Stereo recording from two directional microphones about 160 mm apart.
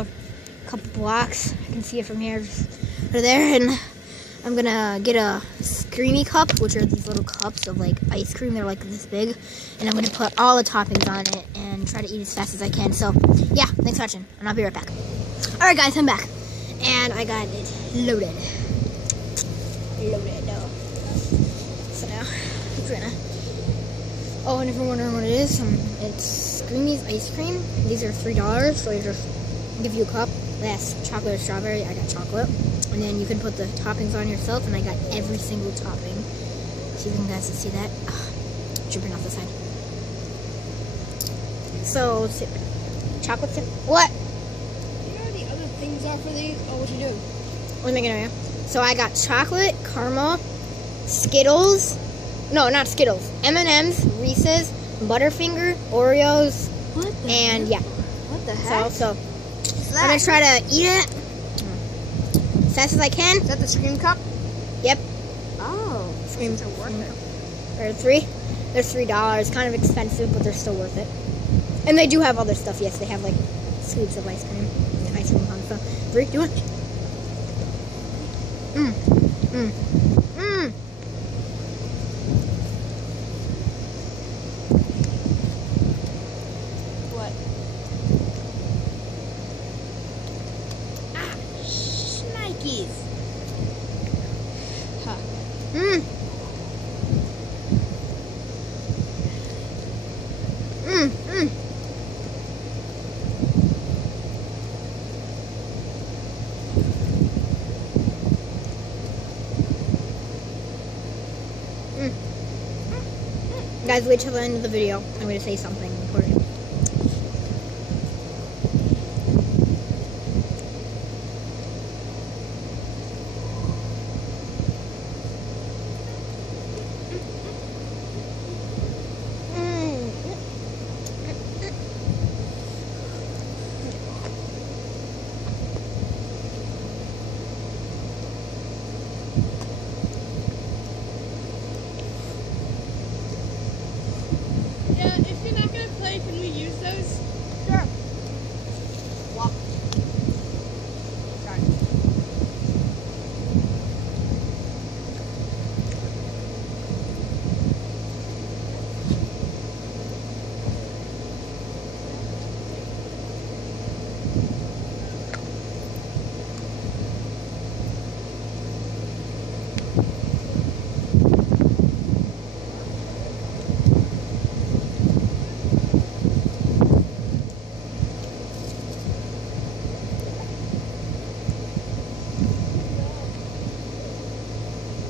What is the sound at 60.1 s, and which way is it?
Speech, 5° right (ahead or behind).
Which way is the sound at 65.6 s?
20° left (ahead or behind).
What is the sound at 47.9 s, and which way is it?
A woman's voice, 10° right (ahead or behind).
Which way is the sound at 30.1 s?
5° right (ahead or behind).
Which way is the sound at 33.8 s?
10° right (ahead or behind).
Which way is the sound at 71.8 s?
5° right (ahead or behind).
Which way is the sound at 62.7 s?
5° right (ahead or behind).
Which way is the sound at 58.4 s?
20° left (ahead or behind).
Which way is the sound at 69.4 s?
5° right (ahead or behind).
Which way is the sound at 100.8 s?
5° right (ahead or behind).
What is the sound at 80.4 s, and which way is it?
Speech, centre (ahead or behind).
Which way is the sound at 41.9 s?
10° right (ahead or behind).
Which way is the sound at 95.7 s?
5° right (ahead or behind).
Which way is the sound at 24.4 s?
Centre (ahead or behind).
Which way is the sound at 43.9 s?
Centre (ahead or behind).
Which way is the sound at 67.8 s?
5° right (ahead or behind).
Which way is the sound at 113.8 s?
5° right (ahead or behind).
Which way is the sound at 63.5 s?
20° left (ahead or behind).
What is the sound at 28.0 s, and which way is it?
Speech, 10° right (ahead or behind).